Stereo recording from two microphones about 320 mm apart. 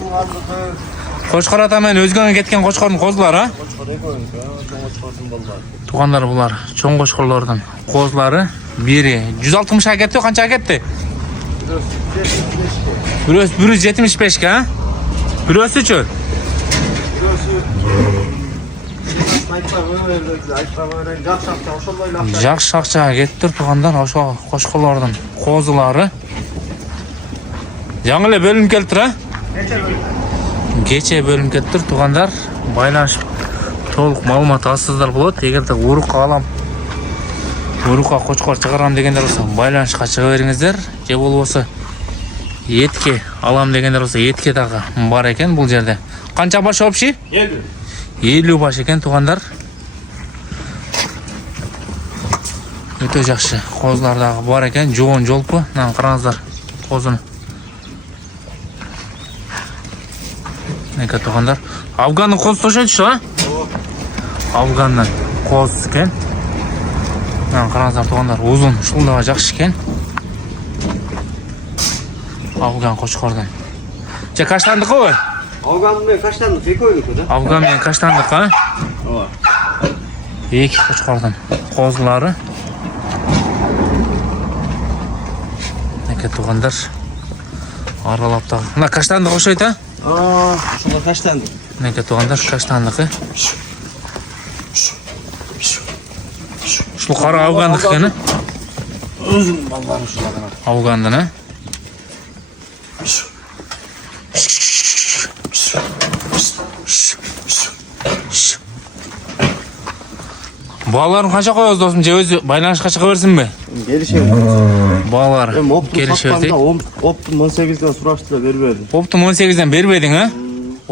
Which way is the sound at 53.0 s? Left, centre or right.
Centre.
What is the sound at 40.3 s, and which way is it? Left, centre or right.
Speech, centre.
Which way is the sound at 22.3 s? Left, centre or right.
Centre.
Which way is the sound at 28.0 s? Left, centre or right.
Centre.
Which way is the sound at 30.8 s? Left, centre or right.
Centre.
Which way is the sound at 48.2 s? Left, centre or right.
Centre.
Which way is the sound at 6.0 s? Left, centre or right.
Centre.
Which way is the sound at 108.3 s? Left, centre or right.
Centre.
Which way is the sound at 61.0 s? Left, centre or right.
Centre.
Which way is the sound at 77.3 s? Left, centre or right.
Centre.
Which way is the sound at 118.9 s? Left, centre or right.
Centre.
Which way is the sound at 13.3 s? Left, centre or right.
Centre.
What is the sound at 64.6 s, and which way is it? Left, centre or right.
Speech, centre.